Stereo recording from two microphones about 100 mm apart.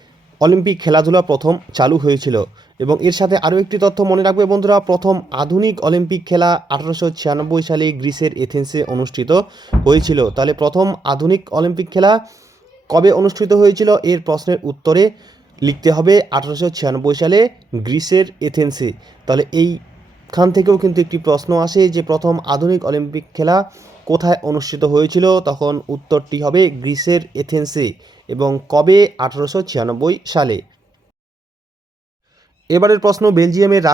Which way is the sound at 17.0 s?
40° right (ahead or behind).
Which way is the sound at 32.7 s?
40° right (ahead or behind).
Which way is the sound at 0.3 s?
40° right (ahead or behind).